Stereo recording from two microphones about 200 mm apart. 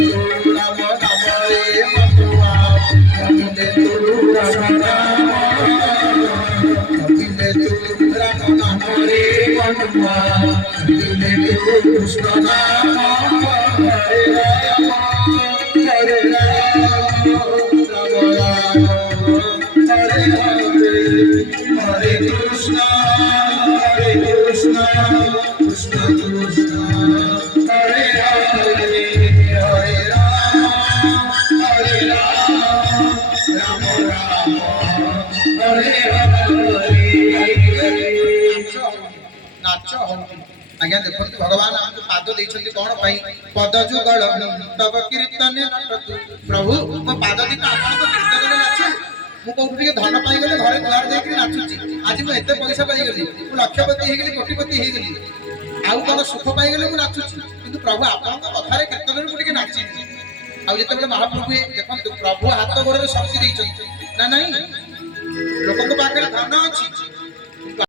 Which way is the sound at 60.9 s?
70° right (ahead or behind).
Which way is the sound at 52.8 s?
70° right (ahead or behind).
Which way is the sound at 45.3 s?
70° right (ahead or behind).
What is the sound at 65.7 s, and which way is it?
Music, 75° right (ahead or behind).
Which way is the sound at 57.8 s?
70° right (ahead or behind).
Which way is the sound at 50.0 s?
65° right (ahead or behind).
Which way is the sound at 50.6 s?
70° right (ahead or behind).